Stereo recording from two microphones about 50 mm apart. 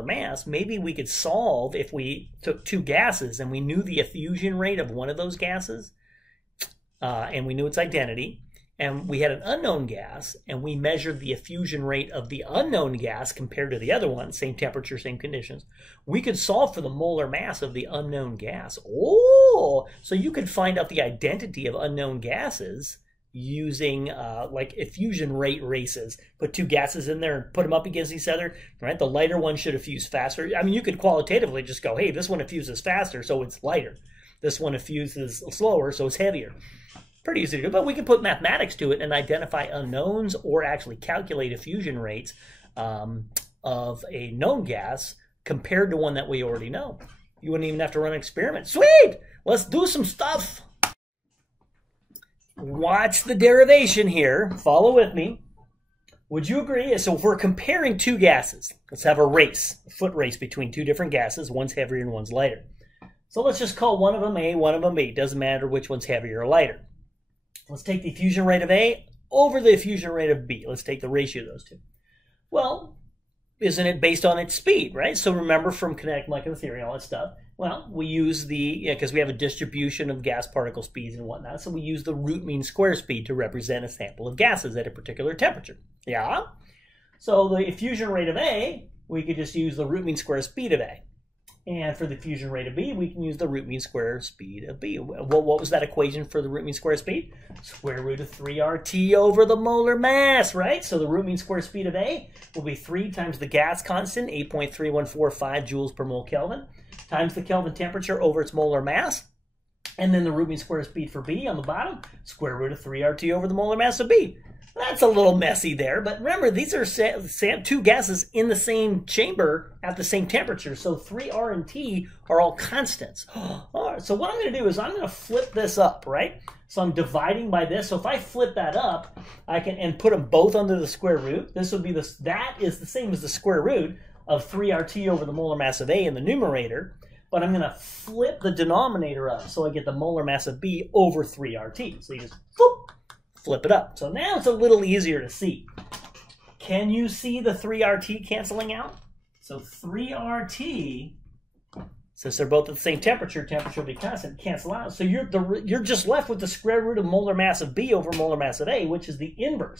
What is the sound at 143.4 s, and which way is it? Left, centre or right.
Speech, centre.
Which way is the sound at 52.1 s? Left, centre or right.
Centre.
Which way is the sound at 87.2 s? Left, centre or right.
Centre.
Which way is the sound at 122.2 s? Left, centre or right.
Centre.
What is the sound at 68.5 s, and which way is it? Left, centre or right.
Speech, centre.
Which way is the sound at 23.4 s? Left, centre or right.
Centre.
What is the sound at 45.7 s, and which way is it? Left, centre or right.
Speech, centre.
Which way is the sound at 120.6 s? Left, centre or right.
Centre.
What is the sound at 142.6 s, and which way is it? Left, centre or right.
Speech, centre.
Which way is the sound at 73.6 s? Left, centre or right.
Centre.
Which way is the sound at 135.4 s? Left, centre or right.
Centre.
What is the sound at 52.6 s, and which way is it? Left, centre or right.
Speech, centre.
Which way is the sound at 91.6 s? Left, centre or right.
Centre.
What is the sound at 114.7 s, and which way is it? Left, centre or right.
Speech, centre.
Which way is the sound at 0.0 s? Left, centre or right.
Centre.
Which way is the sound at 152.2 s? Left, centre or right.
Centre.